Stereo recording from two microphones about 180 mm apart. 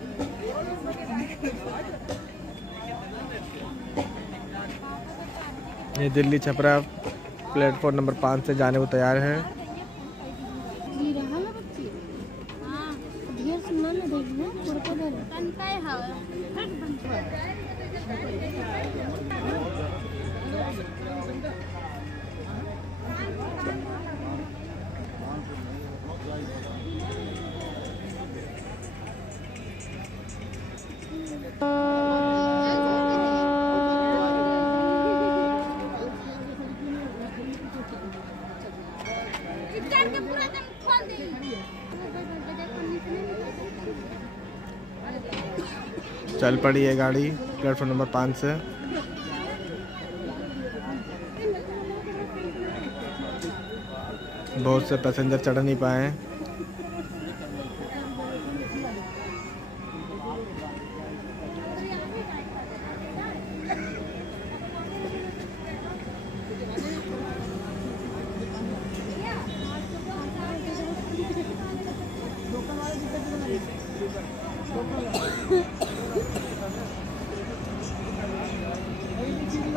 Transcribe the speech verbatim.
ये Delhi Chhapra platform number पाँच से जाने को तैयार है। चल पड़ी है गाड़ी प्लेटफॉर्म नंबर पाँच से। बहुत से पैसेंजर चढ़ नहीं पाए।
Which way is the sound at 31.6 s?
15° left (ahead or behind).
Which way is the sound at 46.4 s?
Centre (ahead or behind).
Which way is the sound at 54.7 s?
Centre (ahead or behind).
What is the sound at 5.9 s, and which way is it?
Speech, 5° left (ahead or behind).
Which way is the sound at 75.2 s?
30° left (ahead or behind).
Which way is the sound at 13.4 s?
20° left (ahead or behind).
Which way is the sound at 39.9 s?
55° right (ahead or behind).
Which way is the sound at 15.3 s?
10° right (ahead or behind).